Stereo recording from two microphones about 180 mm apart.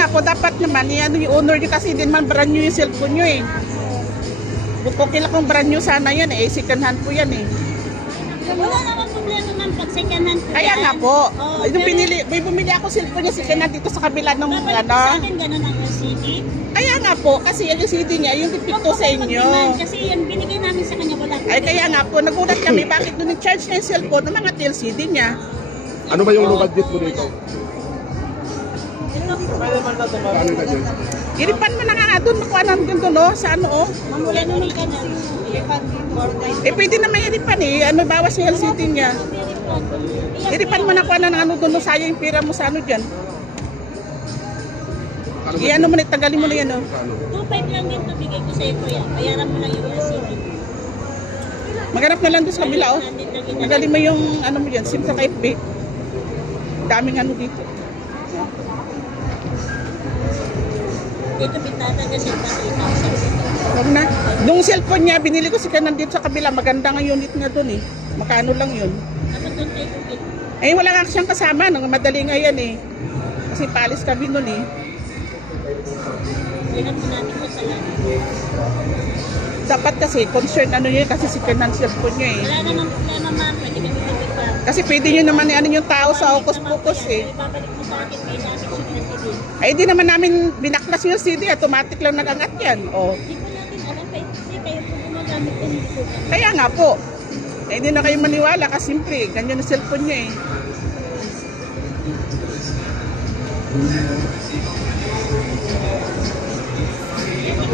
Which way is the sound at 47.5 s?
30° right (ahead or behind).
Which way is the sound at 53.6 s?
40° right (ahead or behind).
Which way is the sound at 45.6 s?
40° right (ahead or behind).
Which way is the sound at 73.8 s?
40° right (ahead or behind).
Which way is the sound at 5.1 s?
40° right (ahead or behind).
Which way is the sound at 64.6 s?
45° right (ahead or behind).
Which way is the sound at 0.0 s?
45° right (ahead or behind).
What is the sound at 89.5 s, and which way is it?
A woman's voice, 45° right (ahead or behind).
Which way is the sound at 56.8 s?
45° right (ahead or behind).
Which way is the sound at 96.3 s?
45° right (ahead or behind).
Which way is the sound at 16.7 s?
40° right (ahead or behind).